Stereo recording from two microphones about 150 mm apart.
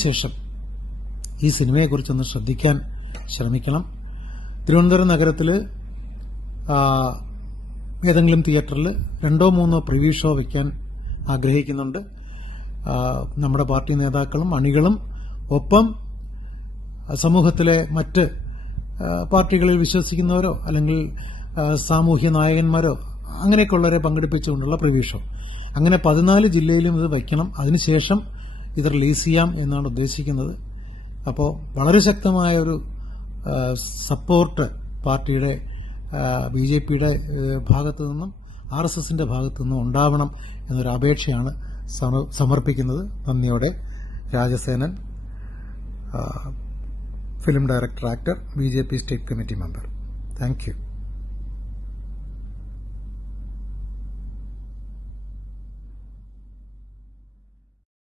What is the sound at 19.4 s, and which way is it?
Speech, 40° left (ahead or behind).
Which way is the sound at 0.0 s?
35° left (ahead or behind).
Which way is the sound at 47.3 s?
15° left (ahead or behind).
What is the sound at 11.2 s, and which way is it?
Speech, 50° left (ahead or behind).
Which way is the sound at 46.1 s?
20° left (ahead or behind).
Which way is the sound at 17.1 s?
35° left (ahead or behind).